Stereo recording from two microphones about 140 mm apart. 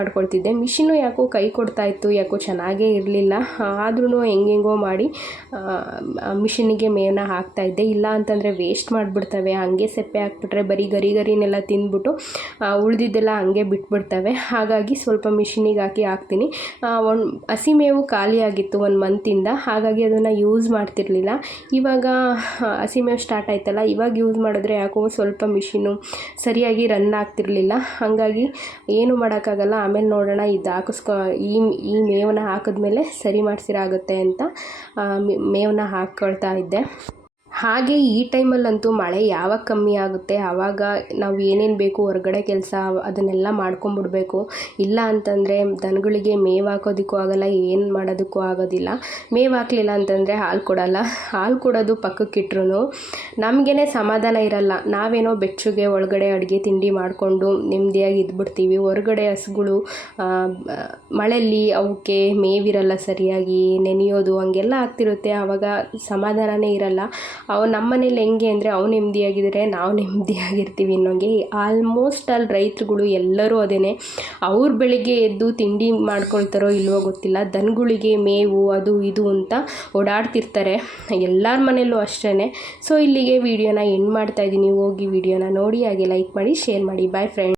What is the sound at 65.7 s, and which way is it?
Speech, 15° right (ahead or behind).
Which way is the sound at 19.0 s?
15° right (ahead or behind).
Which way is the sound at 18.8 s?
Centre (ahead or behind).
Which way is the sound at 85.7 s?
20° right (ahead or behind).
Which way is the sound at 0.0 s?
15° right (ahead or behind).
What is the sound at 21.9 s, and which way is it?
A woman's voice, 15° right (ahead or behind).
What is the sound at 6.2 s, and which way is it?
Speech, 15° right (ahead or behind).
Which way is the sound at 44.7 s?
15° right (ahead or behind).